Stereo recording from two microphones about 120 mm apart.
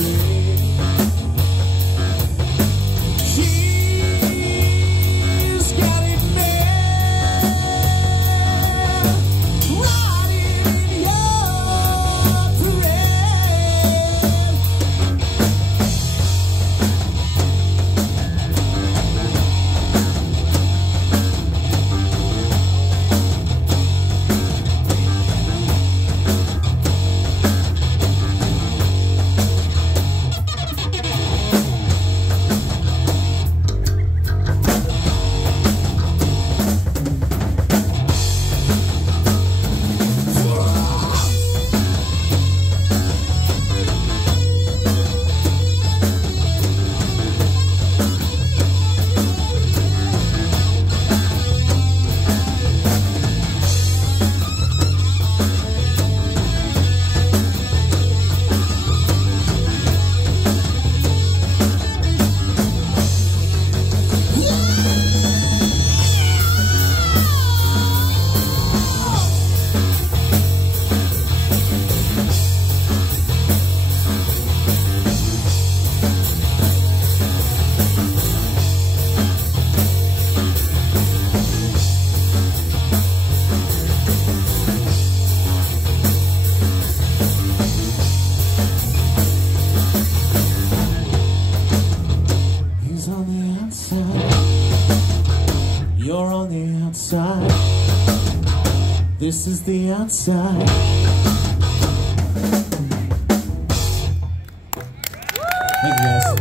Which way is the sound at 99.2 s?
55° left (ahead or behind).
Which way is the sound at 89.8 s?
Centre (ahead or behind).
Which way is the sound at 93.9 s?
50° left (ahead or behind).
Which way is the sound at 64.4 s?
55° left (ahead or behind).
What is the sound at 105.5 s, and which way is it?
Run, 5° right (ahead or behind).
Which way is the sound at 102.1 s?
Centre (ahead or behind).